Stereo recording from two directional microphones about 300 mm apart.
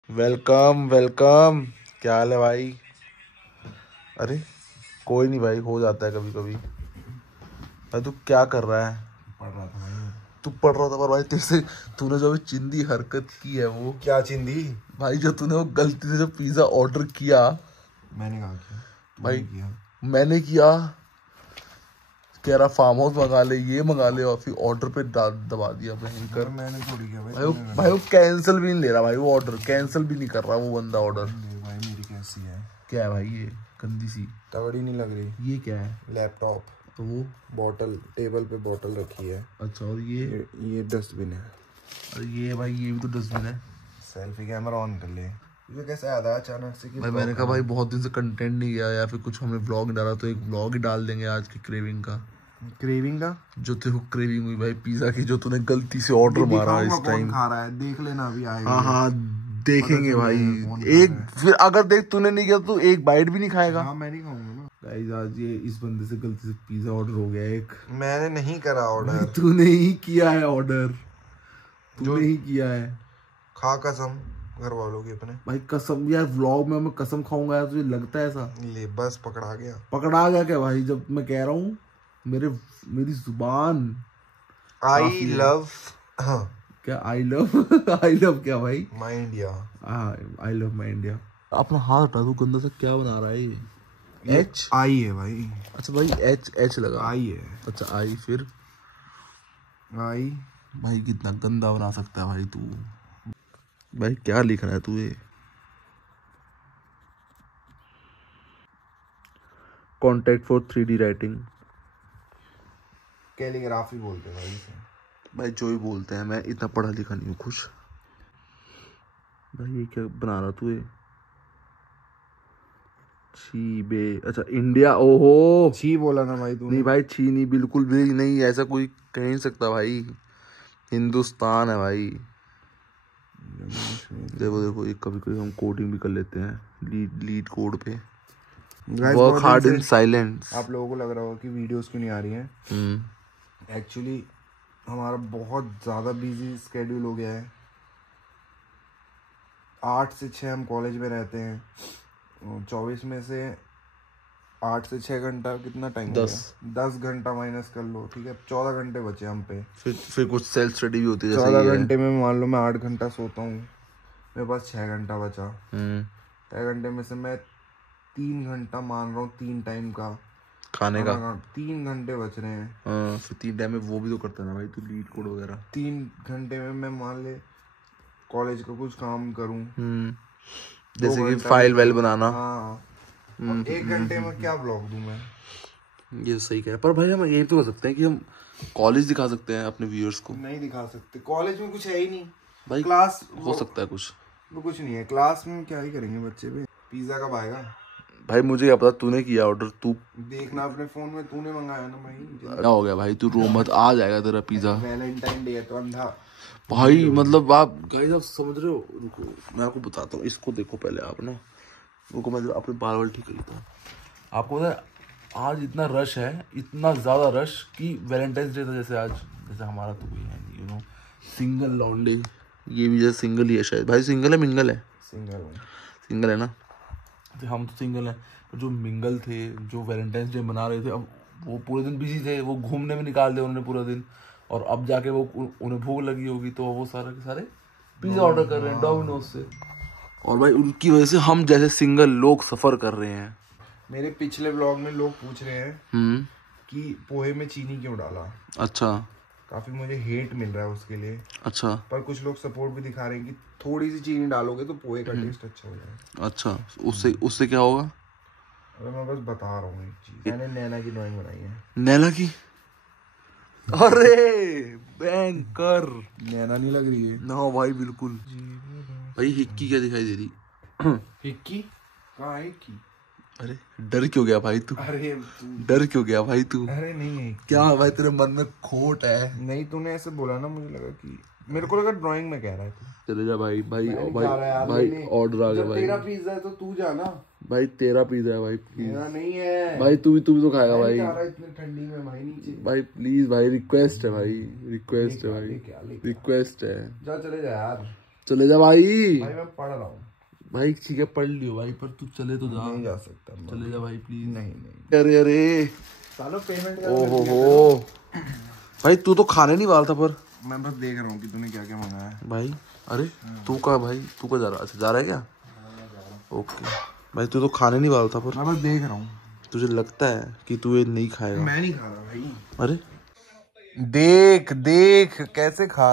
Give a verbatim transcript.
Welcome welcome. क्या हाल है भाई? अरे कोई नहीं भाई, हो जाता है कभी कभी। भाई तू क्या कर रहा है? पढ़ रहा था भाई। तू पढ़ रहा था पर भाई तेरे से तूने जो अभी चिंदी हरकत की है वो क्या चिंदी? भाई जो तूने वो गलती से जो पिज्जा ऑर्डर किया। मैंने कहा किया भाई? किया मैंने किया। कह रहा फार्म हाउस मंगा ले, ये मंगा ले, और फिर ऑर्डर पे दबा दिया भयंकर। मैंने थोड़ी किया भाई। भाई वो भाई वो कैंसिल भी नहीं ले रहा भाई, वो ऑर्डर कैंसिल भी नहीं कर रहा वो बंदा ऑर्डर। भाई मेरी कैसी है? क्या है भाई? ये गंदी सी तगड़ी नहीं लग रही। ये क्या है? लैपटॉप। तो वो बॉटल टेबल पे बॉटल रखी है। अच्छा, और ये ये डस्टबिन है। और ये भाई ये भी तो डस्टबिन है। सेल्फी कैमरा ऑन कर ले। ये कैसे आया अचानक से? भाई मैंने कहा भाई बहुत दिन से कंटेंट नहीं किया या फिर कुछ हमने व्लॉग नहीं डाला, तो एक व्लॉग ही डाल देंगे आज की क्रेविंग का। क्रेविंग का जो तेरे को क्रेविंग हुई भाई पिज्जा की, जो तूने गलती से ऑर्डर मारा इस टाइम खा रहा है, देख लेना अभी आएगा। हाँ हाँ देखेंगे भाई। एक फिर अगर देख तूने नहीं किया तो एक बाइट भी नहीं खाएगा। हाँ मैं नहीं खाऊंगा ना गाइस। आज ये इस बंदे से गलती से पिज्जा ऑर्डर हो गया एक। मैंने नहीं करा ऑर्डर। तूने ही किया है ऑर्डर, तूने ही किया है। खा कसम घर वालों की अपने। भाई कसम यार, व्लॉग में मैं कसम खाऊंगा यार, तुझे लगता है ऐसा? ले बस पकड़ा गया। पकड़ा गया क्या भाई? जब मैं कह रहा हूँ मेरे मेरी जुबान आई लव। हाँ क्या आई लव? आई लव क्या भाई? माई इंडिया। हाँ आई लव माई इंडिया। अपना हाथ हटा, तू गंदा सा क्या बना रहा है? ये एच आई है भाई। अच्छा भाई एच एच लगा। आई है। अच्छा आई, फिर आई। भाई कितना गंदा बना सकता है भाई तू। भाई क्या लिख रहा है तू? ये contact for three D writing calligraphy बोलते हैं भाई इसे। भाई जो ही बोलते हैं, मैं इतना पढ़ा लिखा नहीं हूँ खुश। भाई ये क्या बना रहा तू? ये छी बे। अच्छा इंडिया। ओहो छी बोला ना भाई तू? नहीं भाई छी नहीं, बिल्कुल भी नहीं, ऐसा कोई कह नहीं सकता भाई। हिंदुस्तान है भाई। देखो देखो ये कभी कभी हम कोडिंग भी कर लेते हैं लीड लीड कोड पे। Work hard in silence. आप लोगों को लग रहा होगा कि वीडियोस क्यों नहीं आ रही हैं। एक्चुअली हमारा बहुत ज़्यादा बिजी स्केड्यूल हो गया है। आठ से छः हम कॉलेज में रहते हैं। चौबीस में से आठ से छः घंटा कितना टाइम? दस दस घंटा माइनस कर लो, ठीक है, चौदह घंटे बचे हम पे। फिर फिर कुछ सेल्फ स्टडी भी होती है। चौदह घंटे में मान लो मैं आठ घंटा सोता हूँ, मेरे पास छः घंटा बचा। छः घंटे में से मैं तीन घंटा मान रहा हूँ तीन टाइम का खाने का। तीन घंटे बच रहे हैं। फिर तीन टाइम में वो भी तो करता है ना भाई तू, लीड कोड वगैरह। तीन घंटे में मैं मान ले कॉलेज का कुछ काम करूं, जैसे कि फाइल वाइल बनाना। हाँ, एक घंटे में क्या ब्लॉग दूं मैं? ये सही कह। पर भाई हम ये तो कर सकते हैं कि हम कॉलेज दिखा सकते हैं अपने व्यूअर्स को। नहीं दिखा सकते, कॉलेज में कुछ है ही नहीं भाई। क्लास हो सकता है कुछ, तो कुछ नहीं है क्लास में। क्या ही करेंगे बच्चे पे। पिज्जा कब आएगा भाई? मुझे क्या पता, तूने किया ऑर्डर, तू देखना अपने फोन में, तूने मंगाया ना भाई। क्या हो गया भाई, तू रो मत, आ जाएगा तेरा पिज्जा। वैलेंटाइन डे है तो अंधा भाई, मतलब आप गाइस आप समझ रहे हो। रुको मैं आपको बताता हूँ, इसको देखो पहले आप ना। रुको मैं अपने बाल वाल ठीक करता हूँ। आपको पता है आज इतना रश है, इतना ज़्यादा रश कि वैलेंटाइंस डे था जैसे आज, जैसे हमारा तो कोई है नहीं, यू नो। सिंगल लॉन्डे, ये भी जैसे सिंगल ही है शायद। भाई सिंगल है मिंगल है? सिंगल सिंगल है ना, तो हम तो सिंगल हैं। तो जो मिंगल थे, जो वैलेंटाइंस डे मना रहे थे, अब वो पूरे दिन बिजी थे, वो घूमने में निकाल दिया उन्होंने पूरा दिन। और अब जाके वो उन्हें भूख लगी होगी, तो वो सारा के सारे पिज्जा ऑर्डर कर रहे हैं डोमिनोज से। और भाई उनकी वजह से हम जैसे सिंगल लोग सफर कर रहे हैं। मेरे पिछले ब्लॉग में लोग पूछ रहे हैं कि पोहे में चीनी क्यों डाला। अच्छा, काफी मुझे हेट मिल रहा है उसके लिए। अच्छा, पर कुछ लोग सपोर्ट भी दिखा रहे हैं कि थोड़ी सी चीनी डालोगे तो पोहे का टेस्ट अच्छा हो जाएगा। अच्छा, उससे उससे क्या होगा? अरे मैं बस बता रहा हूँ एक चीज। मैंने नैना की ड्राइंग बनाई है। नैना की? अरे बैंकर, नैना नहीं लग रही है ना भाई? बिल्कुल भाई। हिक्की क्या दिखाई दे रही? हिक्की कहाँ है हिक्की? अरे डर क्यों गया भाई तू? अरे डर क्यों गया भाई तू? अरे नहीं है क्या भाई, तेरे मन में खोट है? नहीं, तूने ऐसे बोला ना, मुझे लगा कि मेरे को लगा ड्राइंग में कह रहा है तू। चले जा भाई। भाई भाई भाई ऑर्डर आ गया भाई। तेरा पिज्जा है तो तू जाना भाई, तेरा पिज्जा है भाई। मेरा नहीं है भाई, तू भी तू भी तो खाएगा भाई। इतनी ठंडी में भाई नीचे भाई, प्लीज भाई, रिक्वेस्ट है भाई, रिक्वेस्ट है भाई, रिक्वेस्ट है। जा चले जा यार, चले जा भाई। भाई मैं पढ़ रहा हूँ भाई। ठीक है पढ़ लियो भाई, पर तू चले तो जा। नहीं जा सकता, चले जा भाई प्लीज। नहीं नहीं, अरे अरे सालो पेमेंट। ओहो हो भाई, तू तो खाने नहीं वाला था। पर मैं बस देख रहा हूँ कि तूने क्या क्या मंगाया है भाई। अरे तू का भाई, तू का जा रहा? अच्छा जा रहा है क्या? ओके भाई, तू तो खाने नहीं वाला था। पर मैं बस देख रहा हूँ। तुझे लगता है कि तू ये नहीं खाएगा? मैं नहीं खा रहा भाई। अरे देख देख कैसे खा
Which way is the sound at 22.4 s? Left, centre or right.
Centre.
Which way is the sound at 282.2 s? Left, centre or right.
Left.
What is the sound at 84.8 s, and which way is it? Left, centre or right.
Speech, centre.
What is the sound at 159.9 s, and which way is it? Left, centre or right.
Speech, centre.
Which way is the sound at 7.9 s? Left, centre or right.
Centre.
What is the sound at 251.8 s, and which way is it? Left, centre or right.
Speech, left.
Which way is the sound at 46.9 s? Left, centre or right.
Centre.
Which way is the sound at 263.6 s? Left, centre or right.
Centre.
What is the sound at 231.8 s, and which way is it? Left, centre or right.
Speech, centre.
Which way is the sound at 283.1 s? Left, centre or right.
Centre.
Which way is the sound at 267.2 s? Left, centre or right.
Centre.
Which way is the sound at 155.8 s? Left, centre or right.
Centre.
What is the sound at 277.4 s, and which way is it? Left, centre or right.
Speech, centre.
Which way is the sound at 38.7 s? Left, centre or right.
Right.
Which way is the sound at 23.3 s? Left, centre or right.
Centre.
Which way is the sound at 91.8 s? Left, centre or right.
Centre.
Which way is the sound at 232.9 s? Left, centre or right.
Centre.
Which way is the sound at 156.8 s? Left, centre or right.
Left.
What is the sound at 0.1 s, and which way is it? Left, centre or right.
Speech, centre.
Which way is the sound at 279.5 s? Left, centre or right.
Left.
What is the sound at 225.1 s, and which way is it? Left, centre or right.
Speech, centre.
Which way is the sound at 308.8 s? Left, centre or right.
Left.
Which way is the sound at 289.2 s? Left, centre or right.
Centre.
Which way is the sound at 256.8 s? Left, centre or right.
Centre.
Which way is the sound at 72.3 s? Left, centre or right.
Centre.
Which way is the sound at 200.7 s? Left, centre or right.
Centre.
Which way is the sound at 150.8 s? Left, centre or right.
Centre.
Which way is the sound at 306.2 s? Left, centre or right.
Centre.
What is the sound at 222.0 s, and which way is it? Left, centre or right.
Speech, centre.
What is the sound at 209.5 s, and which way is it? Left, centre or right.
Speech, centre.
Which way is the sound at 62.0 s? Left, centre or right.
Centre.